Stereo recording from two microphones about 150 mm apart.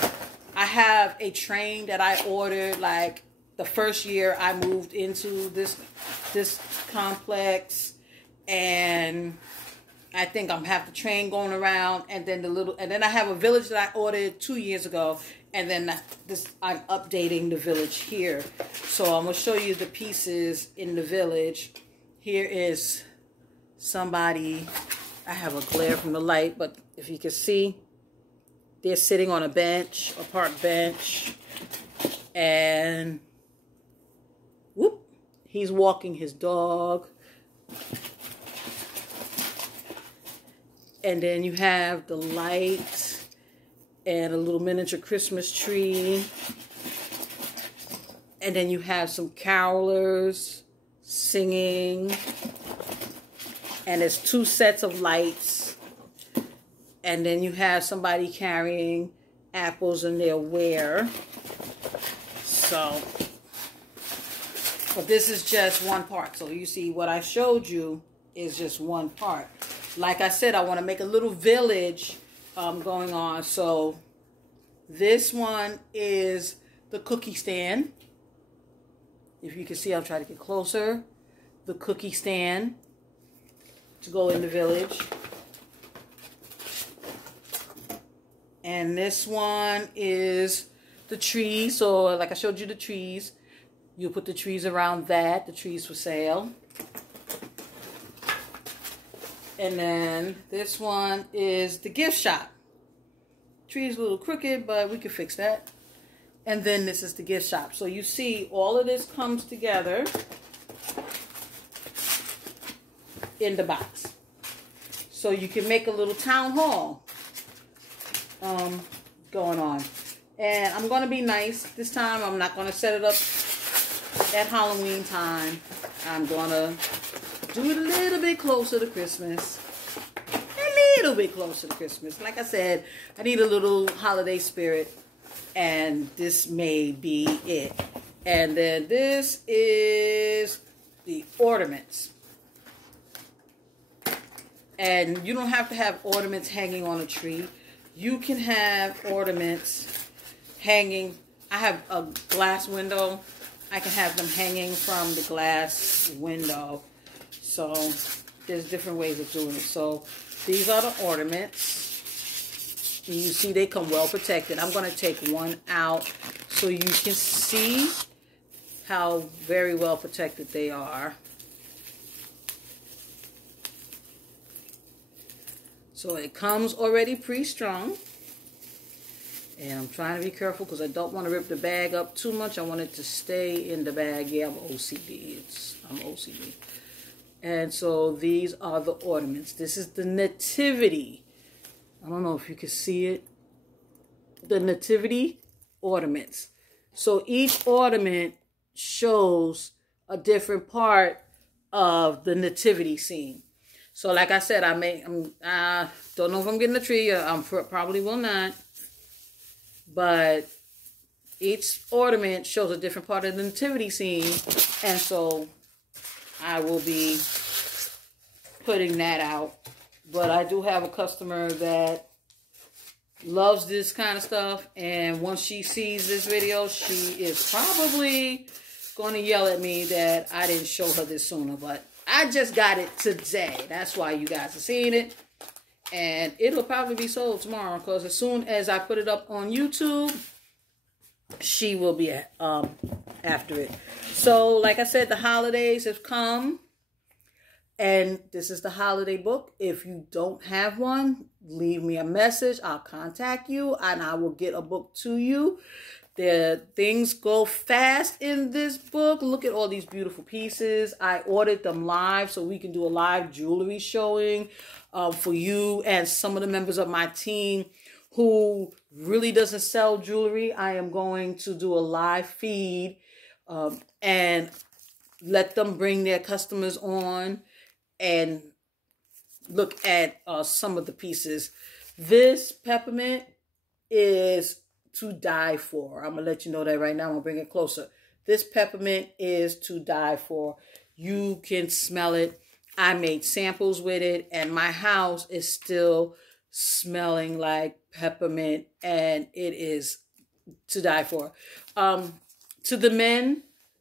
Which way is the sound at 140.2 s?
10° right (ahead or behind).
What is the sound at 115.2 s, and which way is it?
Speech, centre (ahead or behind).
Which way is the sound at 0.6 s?
5° right (ahead or behind).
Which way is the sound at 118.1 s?
20° right (ahead or behind).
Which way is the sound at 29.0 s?
5° right (ahead or behind).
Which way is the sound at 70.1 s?
10° right (ahead or behind).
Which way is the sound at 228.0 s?
5° right (ahead or behind).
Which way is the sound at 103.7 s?
5° right (ahead or behind).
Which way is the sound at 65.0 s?
5° right (ahead or behind).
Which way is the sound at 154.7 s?
25° right (ahead or behind).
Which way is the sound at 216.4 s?
10° right (ahead or behind).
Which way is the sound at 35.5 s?
Centre (ahead or behind).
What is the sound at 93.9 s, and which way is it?
Speech, 5° right (ahead or behind).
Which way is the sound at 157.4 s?
10° right (ahead or behind).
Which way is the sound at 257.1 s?
5° right (ahead or behind).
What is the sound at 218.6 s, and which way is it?
Speech, 10° right (ahead or behind).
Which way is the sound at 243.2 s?
15° right (ahead or behind).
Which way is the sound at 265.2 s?
Centre (ahead or behind).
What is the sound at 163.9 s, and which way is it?
Speech, 20° right (ahead or behind).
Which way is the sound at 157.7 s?
25° right (ahead or behind).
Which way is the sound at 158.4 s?
10° right (ahead or behind).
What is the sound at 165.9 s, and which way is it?
Speech, 15° right (ahead or behind).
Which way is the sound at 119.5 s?
20° right (ahead or behind).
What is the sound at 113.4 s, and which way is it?
Speech, 5° right (ahead or behind).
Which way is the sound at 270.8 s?
5° left (ahead or behind).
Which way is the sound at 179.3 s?
Centre (ahead or behind).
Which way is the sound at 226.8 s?
25° right (ahead or behind).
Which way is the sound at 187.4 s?
Centre (ahead or behind).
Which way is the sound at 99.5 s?
10° right (ahead or behind).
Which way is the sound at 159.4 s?
20° right (ahead or behind).